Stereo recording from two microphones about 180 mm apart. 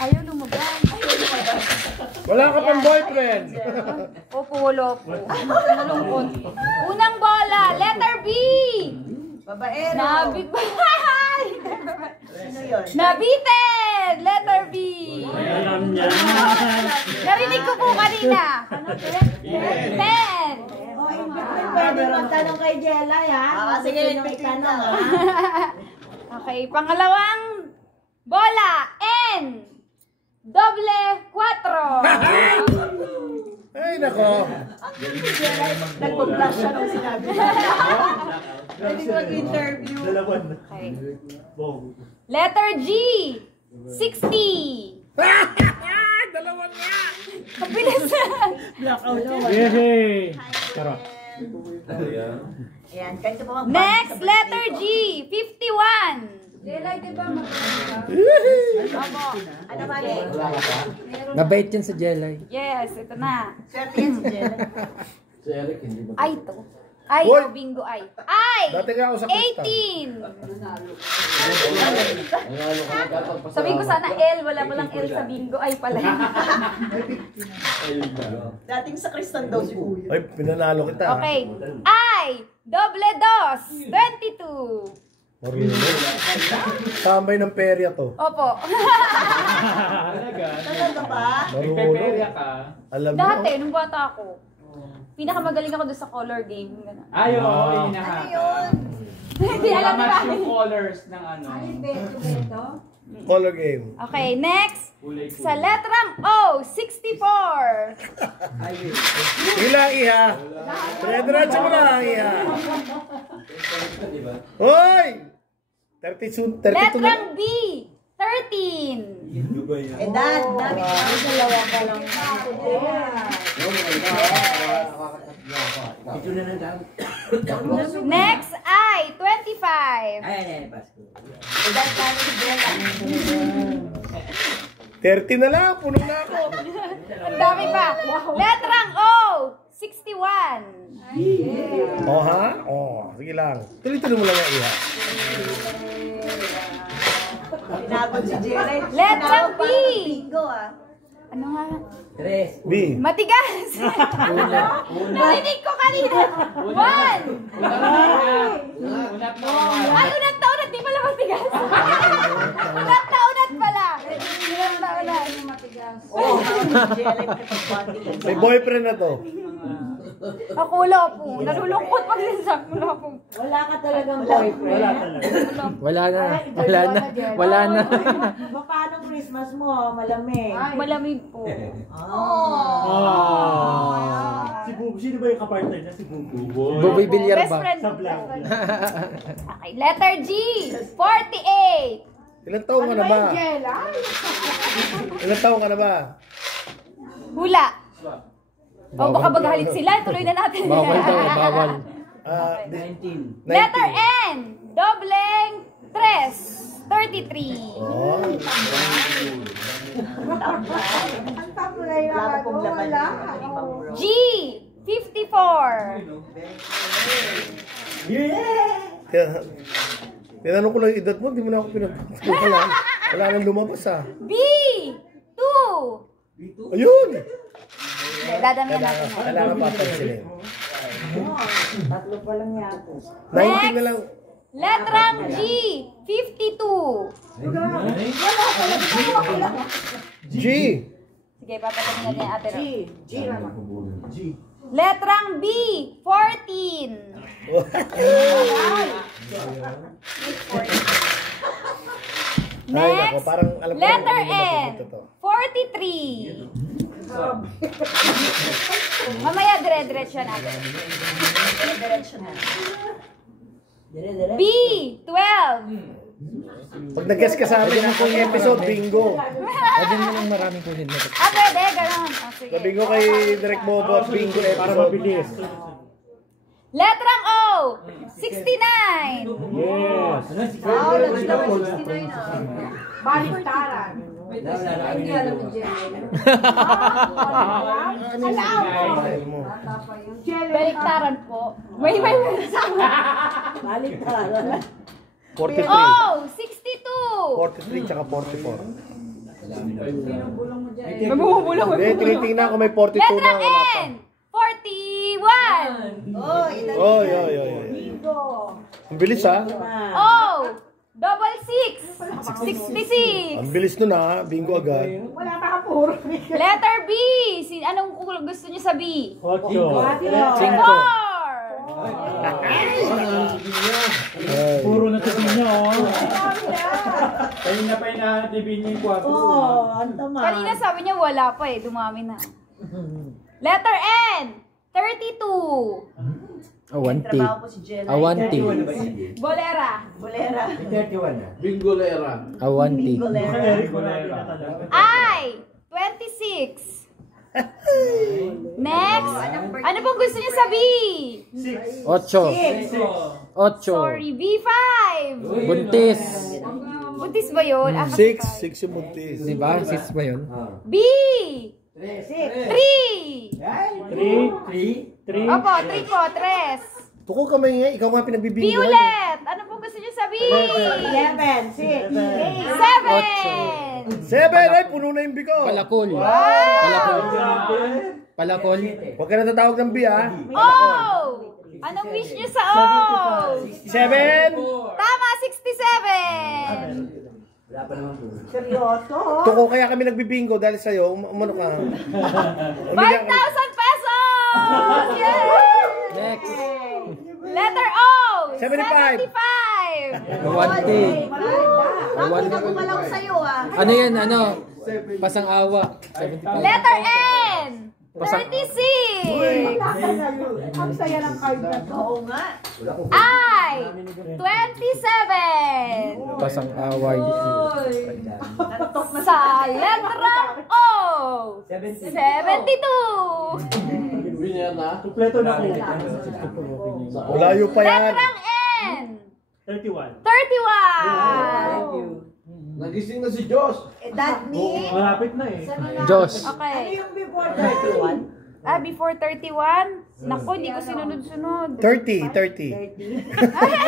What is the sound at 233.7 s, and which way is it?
A man's voice, 50° right (ahead or behind).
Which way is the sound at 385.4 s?
Centre (ahead or behind).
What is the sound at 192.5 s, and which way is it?
Speech, 45° right (ahead or behind).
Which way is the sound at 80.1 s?
50° right (ahead or behind).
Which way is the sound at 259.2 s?
5° right (ahead or behind).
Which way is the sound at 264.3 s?
10° right (ahead or behind).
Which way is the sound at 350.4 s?
5° right (ahead or behind).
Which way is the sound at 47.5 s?
Centre (ahead or behind).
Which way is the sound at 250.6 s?
Centre (ahead or behind).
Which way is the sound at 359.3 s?
55° right (ahead or behind).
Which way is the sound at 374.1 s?
50° right (ahead or behind).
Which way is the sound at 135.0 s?
45° right (ahead or behind).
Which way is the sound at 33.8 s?
55° right (ahead or behind).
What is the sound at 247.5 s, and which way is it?
Speech, 55° right (ahead or behind).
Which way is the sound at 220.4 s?
50° right (ahead or behind).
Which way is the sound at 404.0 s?
15° right (ahead or behind).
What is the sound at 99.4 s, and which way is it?
A woman's voice, centre (ahead or behind).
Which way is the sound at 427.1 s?
45° right (ahead or behind).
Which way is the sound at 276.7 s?
10° right (ahead or behind).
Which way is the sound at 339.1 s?
5° right (ahead or behind).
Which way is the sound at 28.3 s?
5° right (ahead or behind).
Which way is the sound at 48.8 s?
90° right.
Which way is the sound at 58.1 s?
60° right (ahead or behind).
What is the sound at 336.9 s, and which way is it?
A woman's voice, 20° right (ahead or behind).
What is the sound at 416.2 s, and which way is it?
A man's voice, 25° right (ahead or behind).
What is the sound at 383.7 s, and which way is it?
A man's voice, 50° right (ahead or behind).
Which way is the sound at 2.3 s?
40° right (ahead or behind).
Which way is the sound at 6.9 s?
5° right (ahead or behind).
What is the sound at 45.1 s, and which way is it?
Wail, 55° right (ahead or behind).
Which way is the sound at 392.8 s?
15° right (ahead or behind).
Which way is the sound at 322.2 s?
45° right (ahead or behind).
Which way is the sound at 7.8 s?
5° right (ahead or behind).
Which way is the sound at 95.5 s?
Centre (ahead or behind).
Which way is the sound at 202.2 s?
50° right (ahead or behind).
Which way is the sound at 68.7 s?
55° right (ahead or behind).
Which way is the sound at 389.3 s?
50° right (ahead or behind).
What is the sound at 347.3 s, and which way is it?
Speech, 50° right (ahead or behind).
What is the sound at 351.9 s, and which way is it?
Speech, 20° right (ahead or behind).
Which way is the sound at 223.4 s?
50° right (ahead or behind).